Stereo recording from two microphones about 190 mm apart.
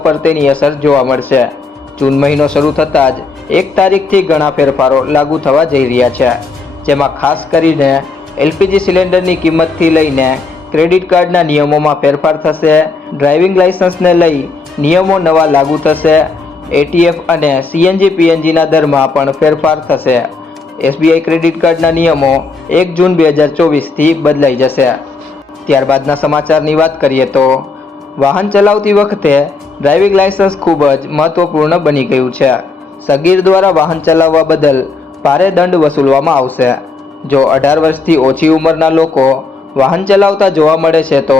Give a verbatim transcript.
પર તેની અસર જોવા મળશે। જૂન મહિનો શરૂ થતાં જ એક તારીખથી ઘણા ફેરફારો લાગુ થવા જઈ રહ્યા છે, જેમાં ખાસ કરીને એલપીજી સિલિન્ડરની કિંમતથી લઈને ક્રેડિટ કાર્ડના નિયમોમાં ફેરફાર થશે। ડ્રાઇવિંગ લાયસન્સને લઈ નિયમો નવા લાગુ થશે। એટીએફ અને સીએનજી પીએનજીના દરમાં પણ ફેરફાર થશે। એસબીઆઈ ક્રેડિટ કાર્ડના નિયમો એક જૂન બે હજાર ચોવીસથી બદલાઈ જશે। ત્યારબાદના સમાચારની વાત કરીએ તો વાહન ચલાવતી વખતે ડ્રાઇવિંગ લાયસન્સ ખૂબ જ મહત્વપૂર્ણ બની ગયું છે। સગીર દ્વારા વાહન ચલાવવા બદલ ભારે દંડ વસૂલવામાં આવશે। જો અઢાર વર્ષથી ઓછી ઉંમરના લોકો વાહન ચલાવતા જોવા મળે છે તો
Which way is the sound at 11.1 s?
5° left (ahead or behind).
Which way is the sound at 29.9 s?
10° right (ahead or behind).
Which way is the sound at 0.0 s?
5° left (ahead or behind).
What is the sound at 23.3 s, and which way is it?
A man's voice, 5° left (ahead or behind).